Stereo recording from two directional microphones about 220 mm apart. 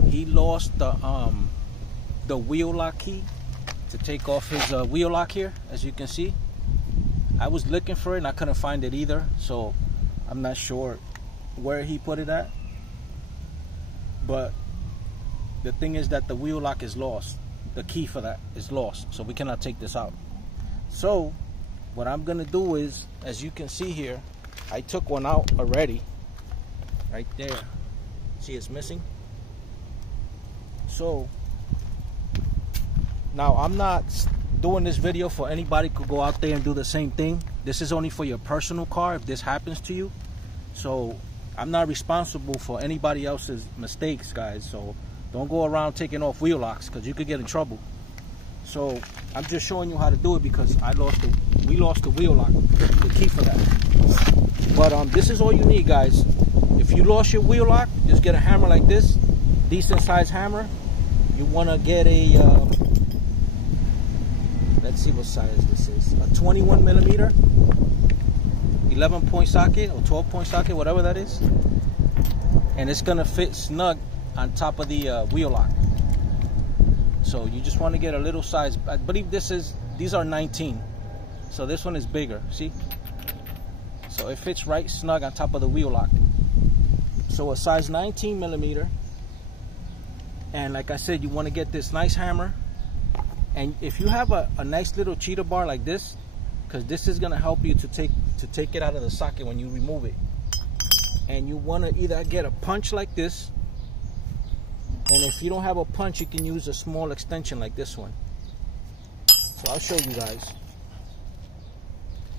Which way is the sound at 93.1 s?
10° right (ahead or behind).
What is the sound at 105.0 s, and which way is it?
Speech, 20° right (ahead or behind).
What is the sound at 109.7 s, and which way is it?
Speech, 15° right (ahead or behind).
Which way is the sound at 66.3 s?
15° right (ahead or behind).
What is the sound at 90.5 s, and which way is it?
Speech, 15° right (ahead or behind).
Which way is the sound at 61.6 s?
20° right (ahead or behind).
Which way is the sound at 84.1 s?
5° right (ahead or behind).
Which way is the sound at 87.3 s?
15° right (ahead or behind).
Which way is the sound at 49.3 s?
10° left (ahead or behind).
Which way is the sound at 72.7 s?
5° right (ahead or behind).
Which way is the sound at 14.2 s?
5° right (ahead or behind).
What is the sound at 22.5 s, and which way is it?
Speech, 15° right (ahead or behind).